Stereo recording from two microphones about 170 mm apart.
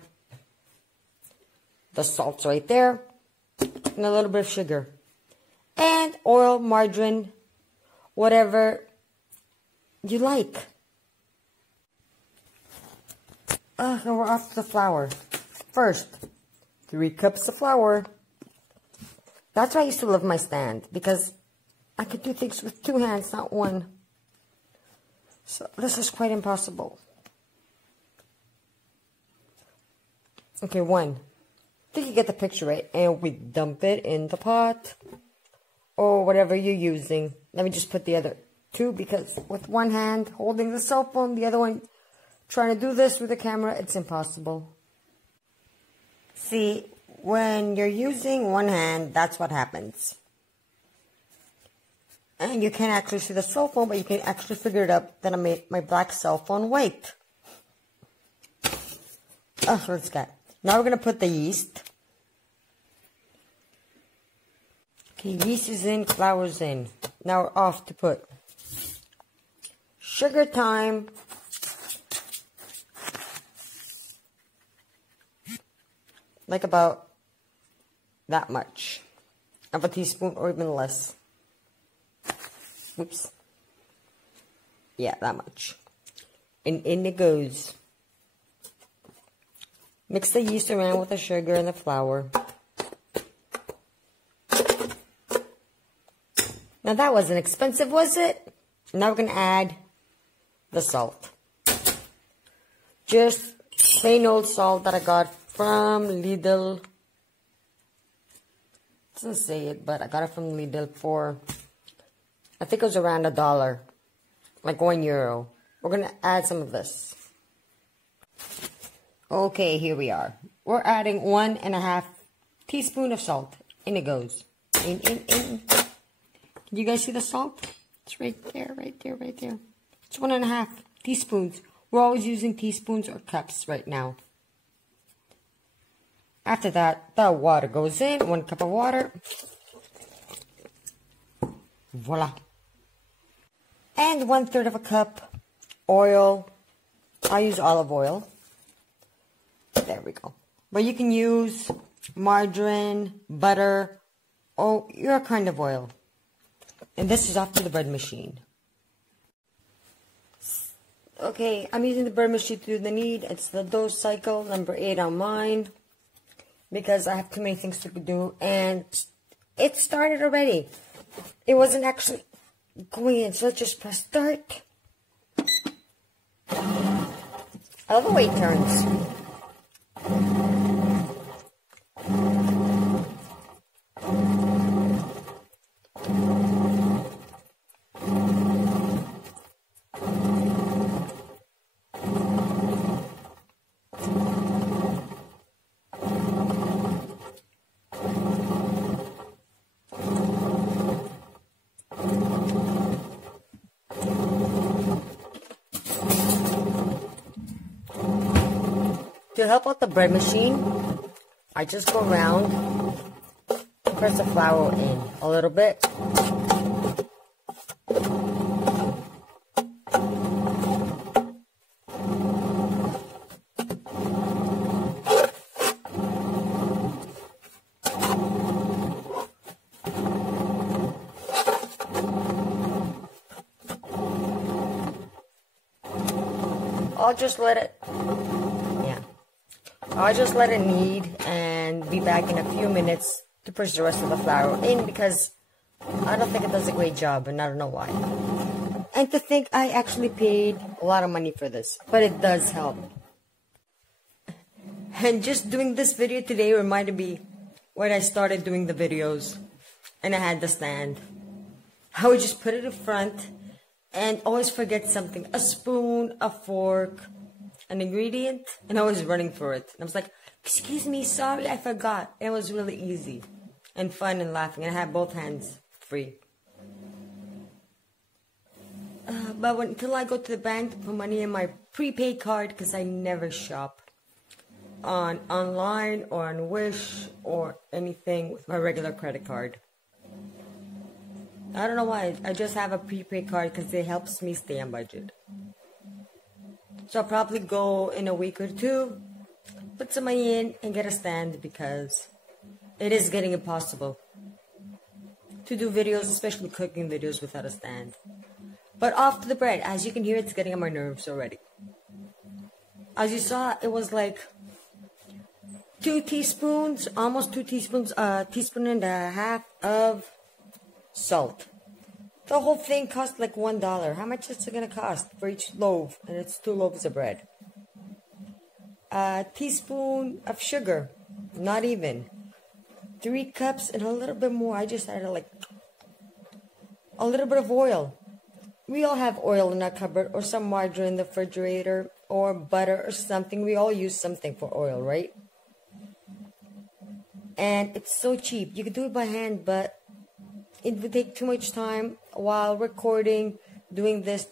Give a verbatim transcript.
The salt's right there. And a little bit of sugar. And oil, margarine, whatever you like. Uh, and we're off to the flour. First, three cups of flour. That's why I used to love my stand, because I could do things with two hands, not one. So this is quite impossible. Okay, one. I think you get the picture, right? And we dump it in the pot. Or whatever you're using. Let me just put the other two, because with one hand holding the cell phone, the other one trying to do this with the camera, it's impossible. See, when you're using one hand, that's what happens. And you can't actually see the cell phone, but you can actually figure it out that I made my black cell phone white. Oh, let's go. Now we're going to put the yeast. Okay, yeast is in, flour's in. Now we're off to put sugar time. Like about that much of a teaspoon or even less. Oops. Yeah, that much. And in it goes. Mix the yeast around with the sugar and the flour. Now that wasn't expensive, was it? Now we're going to add the salt. Just plain old salt that I got from Lidl. Doesn't say it, but I got it from Lidl for, I think it was around a dollar. Like one euro. We're going to add some of this. Okay, here we are. We're adding one and a half teaspoon of salt. In it goes. In, in, in. Can you guys see the salt? It's right there, right there, right there. It's one and a half teaspoons. We're always using teaspoons or cups right now. After that, the water goes in. One cup of water. Voila. And one third of a cup oil. I use olive oil. There we go. But you can use margarine, butter, or your kind of oil. And this is off to the bread machine. Okay, I'm using the bread machine to do the knead. It's the dough cycle, number eight on mine. Because I have too many things to do. And it started already. It wasn't actually going in. So let's just press start. I love the way it turns. To help out the bread machine, I just go around, press the flour in a little bit. I'll just let it, yeah, I'll just let it knead and be back in a few minutes to push the rest of the flour in because I don't think it does a great job and I don't know why. And to think I actually paid a lot of money for this, but it does help. And just doing this video today reminded me when I started doing the videos and I had the stand. I would just put it in front and always forget something, a spoon, a fork, an ingredient, and I was running for it. And I was like, excuse me, sorry, I forgot. And it was really easy and fun and laughing, and I had both hands free. Uh, but when, until I go to the bank to put money in my prepaid card, because I never shop on online or on Wish or anything with my regular credit card. I don't know why, I just have a prepaid card because it helps me stay on budget. So I'll probably go in a week or two, put some money in and get a stand because it is getting impossible to do videos, especially cooking videos without a stand. But off to the bread. As you can hear, it's getting on my nerves already. As you saw, it was like two teaspoons, almost two teaspoons, a uh, teaspoon and a half of salt. The whole thing cost like one dollar. How much is it gonna cost for each loaf? And it's two loaves of bread. A teaspoon of sugar, not even. Three cups and a little bit more. I just added like a little bit of oil. We all have oil in our cupboard or some margarine in the refrigerator or butter or something. We all use something for oil, right? And it's so cheap. You could do it by hand, but it would take too much time while recording, doing this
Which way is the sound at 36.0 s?
10° left (ahead or behind).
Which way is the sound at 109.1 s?
Centre (ahead or behind).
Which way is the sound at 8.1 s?
5° left (ahead or behind).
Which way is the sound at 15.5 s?
15° left (ahead or behind).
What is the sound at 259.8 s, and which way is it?
Speech, centre (ahead or behind).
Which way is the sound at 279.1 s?
5° left (ahead or behind).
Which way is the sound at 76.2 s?
Centre (ahead or behind).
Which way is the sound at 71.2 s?
15° right (ahead or behind).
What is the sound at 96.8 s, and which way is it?
Speech, 10° left (ahead or behind).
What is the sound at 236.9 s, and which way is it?
Speech, 10° left (ahead or behind).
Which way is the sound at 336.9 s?
Centre (ahead or behind).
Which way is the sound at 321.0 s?
Centre (ahead or behind).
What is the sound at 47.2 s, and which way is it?
Speech, centre (ahead or behind).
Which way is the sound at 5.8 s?
5° left (ahead or behind).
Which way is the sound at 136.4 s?
Centre (ahead or behind).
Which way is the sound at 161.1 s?
5° left (ahead or behind).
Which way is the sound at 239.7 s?
5° left (ahead or behind).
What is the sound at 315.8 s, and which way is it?
Speech, centre (ahead or behind).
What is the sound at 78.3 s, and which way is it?
Speech, 5° left (ahead or behind).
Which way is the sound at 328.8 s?
Centre (ahead or behind).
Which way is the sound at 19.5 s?
5° left (ahead or behind).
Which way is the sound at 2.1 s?
10° left (ahead or behind).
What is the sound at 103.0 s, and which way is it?
Speech, 10° left (ahead or behind).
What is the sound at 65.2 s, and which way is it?
Speech, 5° left (ahead or behind).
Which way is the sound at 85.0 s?
Centre (ahead or behind).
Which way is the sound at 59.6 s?
Centre (ahead or behind).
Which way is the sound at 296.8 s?
Centre (ahead or behind).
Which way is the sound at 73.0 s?
10° right (ahead or behind).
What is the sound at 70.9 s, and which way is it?
Speech, 10° left (ahead or behind).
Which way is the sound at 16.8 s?
15° left (ahead or behind).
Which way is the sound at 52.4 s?
Centre (ahead or behind).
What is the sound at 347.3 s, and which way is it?
Speech, centre (ahead or behind).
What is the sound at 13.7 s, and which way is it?
A woman's voice, 10° left (ahead or behind).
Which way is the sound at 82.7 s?
15° left (ahead or behind).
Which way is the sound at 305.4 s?
5° left (ahead or behind).